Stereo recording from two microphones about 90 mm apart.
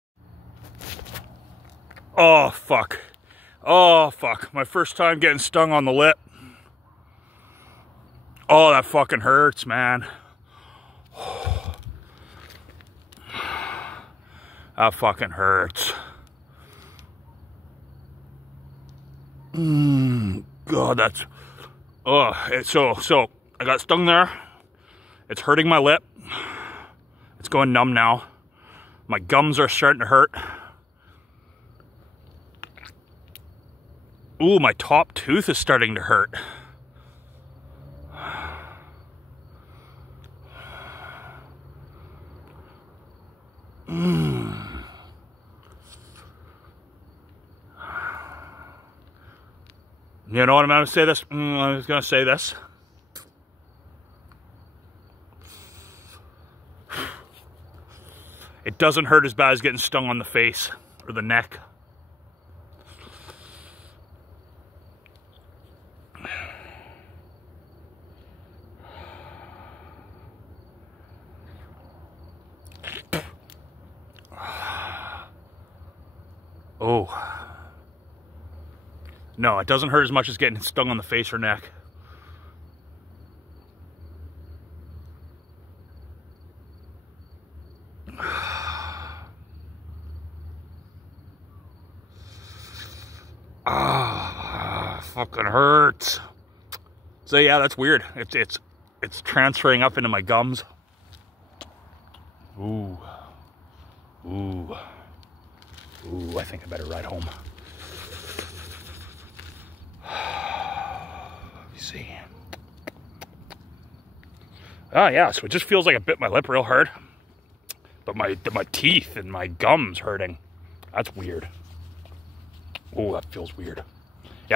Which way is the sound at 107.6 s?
30° right (ahead or behind).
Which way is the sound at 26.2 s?
20° right (ahead or behind).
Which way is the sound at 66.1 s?
10° left (ahead or behind).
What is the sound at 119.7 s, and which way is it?
Speech, 15° right (ahead or behind).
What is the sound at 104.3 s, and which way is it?
Speech, 5° right (ahead or behind).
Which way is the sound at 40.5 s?
30° right (ahead or behind).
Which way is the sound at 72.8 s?
25° right (ahead or behind).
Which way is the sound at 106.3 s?
30° right (ahead or behind).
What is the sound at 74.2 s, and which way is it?
Gasp, 25° right (ahead or behind).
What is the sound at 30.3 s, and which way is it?
Speech, 25° right (ahead or behind).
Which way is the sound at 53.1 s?
45° right (ahead or behind).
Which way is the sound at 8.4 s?
20° right (ahead or behind).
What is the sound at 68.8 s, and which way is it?
Gasp, 10° left (ahead or behind).